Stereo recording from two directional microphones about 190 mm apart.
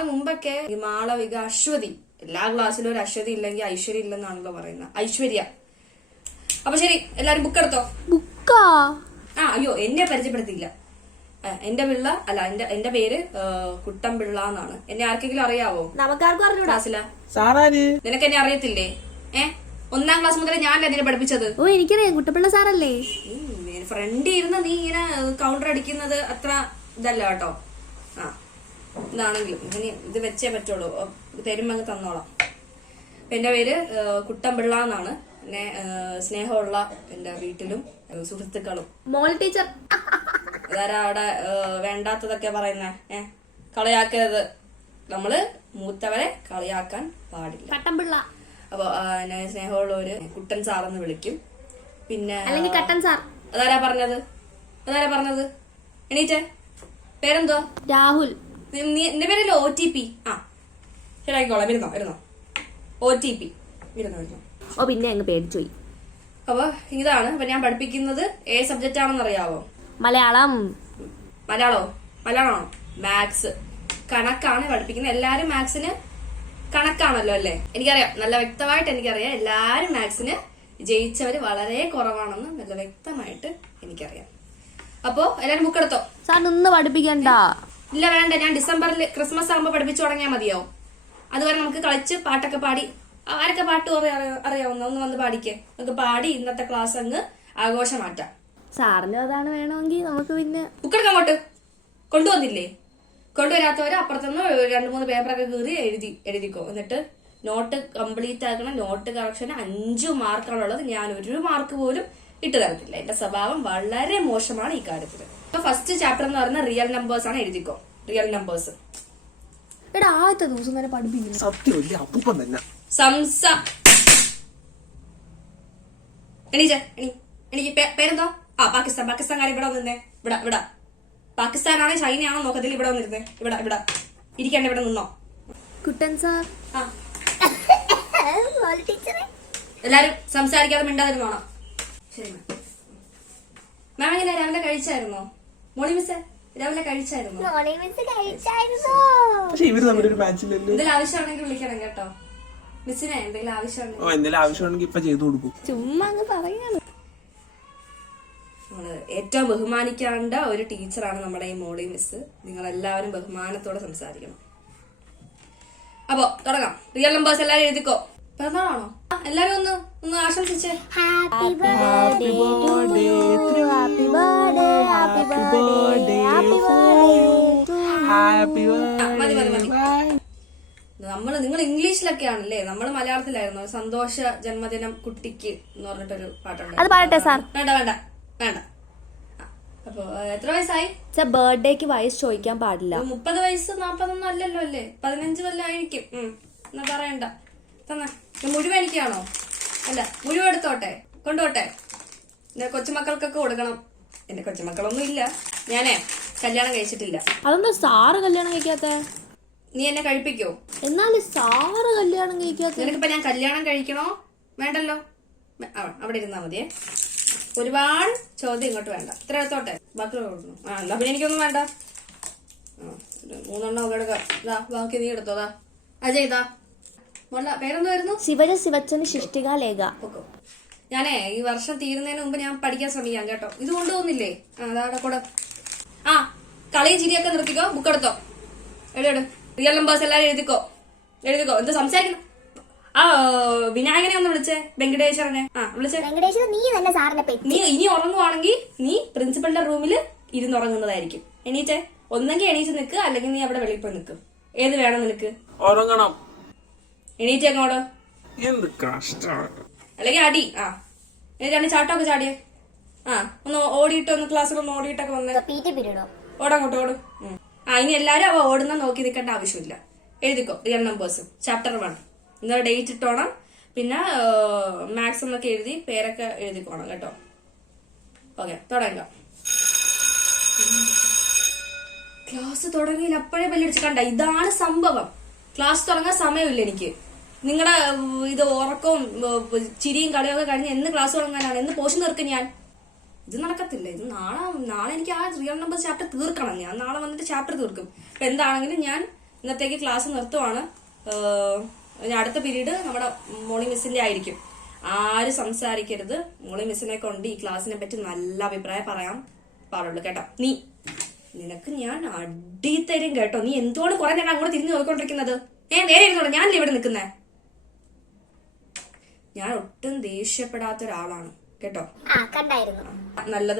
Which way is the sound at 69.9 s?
25° left (ahead or behind).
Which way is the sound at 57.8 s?
35° left (ahead or behind).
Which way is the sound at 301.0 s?
Centre (ahead or behind).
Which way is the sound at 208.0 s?
30° left (ahead or behind).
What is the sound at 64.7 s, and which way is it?
A woman's voice, 15° left (ahead or behind).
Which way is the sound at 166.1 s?
5° right (ahead or behind).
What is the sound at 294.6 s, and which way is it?
A woman's voice, centre (ahead or behind).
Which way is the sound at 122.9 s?
5° right (ahead or behind).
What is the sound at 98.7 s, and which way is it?
A woman's voice, 35° left (ahead or behind).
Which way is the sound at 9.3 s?
Centre (ahead or behind).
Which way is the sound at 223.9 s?
10° right (ahead or behind).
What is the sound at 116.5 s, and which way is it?
A woman's voice, 5° right (ahead or behind).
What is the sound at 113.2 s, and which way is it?
A woman's voice, 5° right (ahead or behind).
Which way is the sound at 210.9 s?
35° left (ahead or behind).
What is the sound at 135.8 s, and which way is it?
A woman's voice, 45° left (ahead or behind).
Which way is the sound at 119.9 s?
50° left (ahead or behind).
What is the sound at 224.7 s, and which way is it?
Speech, centre (ahead or behind).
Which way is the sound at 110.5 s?
5° right (ahead or behind).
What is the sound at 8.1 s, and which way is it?
Speech, 20° left (ahead or behind).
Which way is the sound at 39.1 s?
50° left (ahead or behind).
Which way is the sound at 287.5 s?
5° right (ahead or behind).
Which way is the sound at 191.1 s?
35° left (ahead or behind).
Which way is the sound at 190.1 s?
Centre (ahead or behind).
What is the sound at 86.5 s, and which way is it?
A woman's voice, 25° left (ahead or behind).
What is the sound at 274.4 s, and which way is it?
A woman's voice, 5° right (ahead or behind).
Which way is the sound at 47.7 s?
40° left (ahead or behind).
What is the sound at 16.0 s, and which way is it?
A woman's voice, 60° left (ahead or behind).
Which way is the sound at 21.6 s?
50° left (ahead or behind).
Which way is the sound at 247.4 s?
Centre (ahead or behind).